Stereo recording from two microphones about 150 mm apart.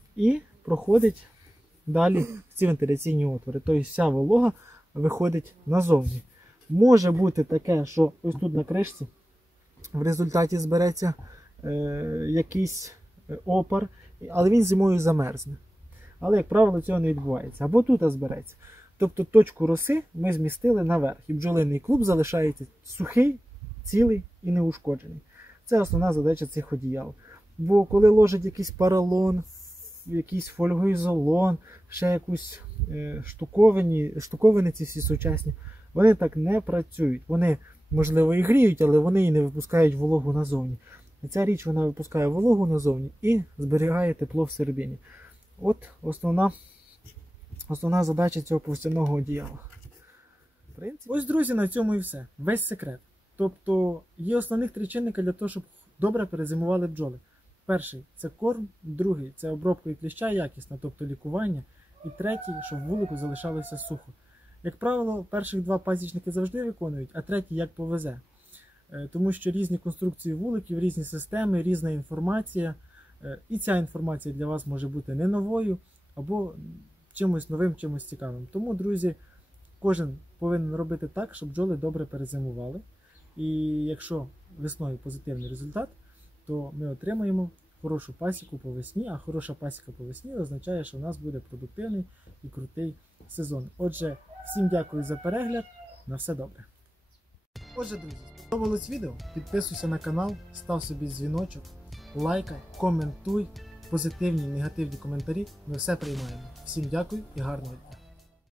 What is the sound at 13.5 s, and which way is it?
Speech, 5° right (ahead or behind).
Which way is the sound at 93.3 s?
10° right (ahead or behind).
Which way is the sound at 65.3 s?
10° right (ahead or behind).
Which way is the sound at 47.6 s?
15° right (ahead or behind).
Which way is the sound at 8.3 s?
5° right (ahead or behind).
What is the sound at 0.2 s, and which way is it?
Speech, 5° right (ahead or behind).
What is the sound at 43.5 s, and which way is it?
Speech, 15° right (ahead or behind).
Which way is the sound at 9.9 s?
20° right (ahead or behind).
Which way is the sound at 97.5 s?
Centre (ahead or behind).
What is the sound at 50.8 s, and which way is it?
Speech, 15° right (ahead or behind).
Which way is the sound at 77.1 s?
10° right (ahead or behind).